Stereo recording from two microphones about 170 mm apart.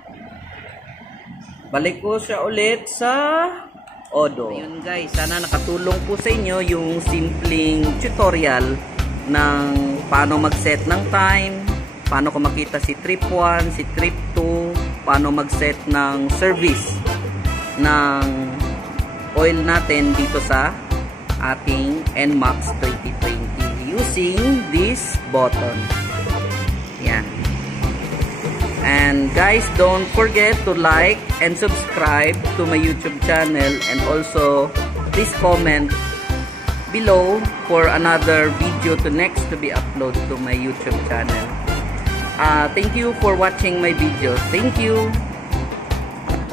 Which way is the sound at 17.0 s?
Centre (ahead or behind).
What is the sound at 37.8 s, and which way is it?
Speech, 5° left (ahead or behind).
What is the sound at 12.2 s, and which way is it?
Speech, 10° left (ahead or behind).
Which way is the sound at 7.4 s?
Centre (ahead or behind).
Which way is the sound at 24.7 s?
15° left (ahead or behind).